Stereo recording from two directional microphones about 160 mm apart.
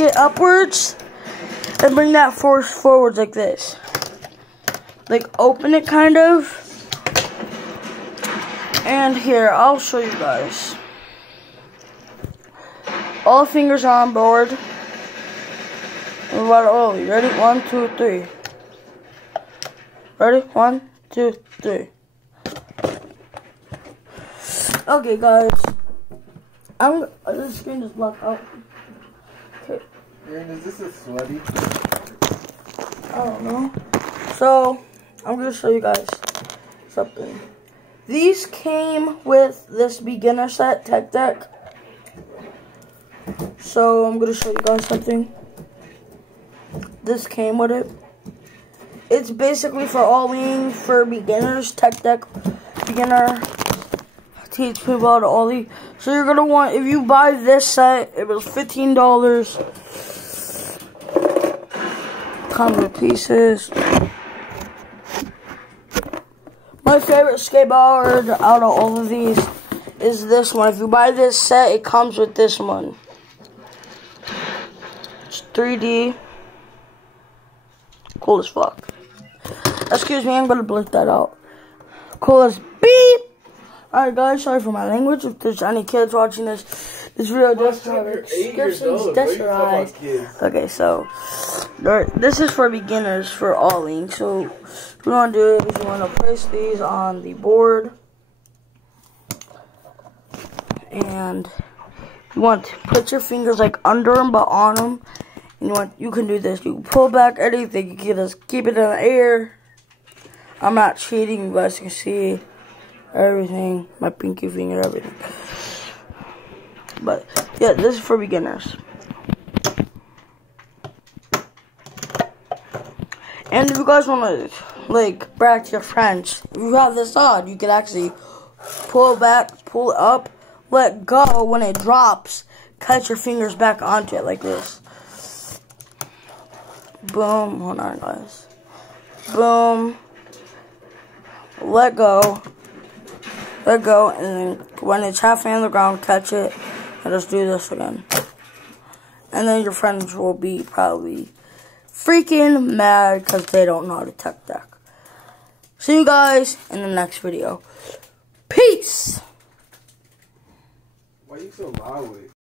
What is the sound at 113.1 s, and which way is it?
Speech, 25° left (ahead or behind).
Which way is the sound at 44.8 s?
45° left (ahead or behind).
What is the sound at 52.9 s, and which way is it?
Speech, 10° left (ahead or behind).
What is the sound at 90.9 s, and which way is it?
Speech, centre (ahead or behind).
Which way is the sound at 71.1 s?
5° left (ahead or behind).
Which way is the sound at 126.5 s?
40° left (ahead or behind).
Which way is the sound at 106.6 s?
20° left (ahead or behind).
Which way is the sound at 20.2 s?
5° right (ahead or behind).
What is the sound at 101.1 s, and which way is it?
Speech, 25° left (ahead or behind).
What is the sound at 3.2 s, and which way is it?
Speech, 5° right (ahead or behind).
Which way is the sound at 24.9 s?
20° left (ahead or behind).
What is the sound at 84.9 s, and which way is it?
Speech, 20° left (ahead or behind).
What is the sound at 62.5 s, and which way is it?
Speech, 20° left (ahead or behind).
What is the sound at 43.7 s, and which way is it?
Speech, 35° left (ahead or behind).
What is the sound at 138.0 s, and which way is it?
Speech, 5° left (ahead or behind).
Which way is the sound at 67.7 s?
15° left (ahead or behind).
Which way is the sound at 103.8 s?
20° left (ahead or behind).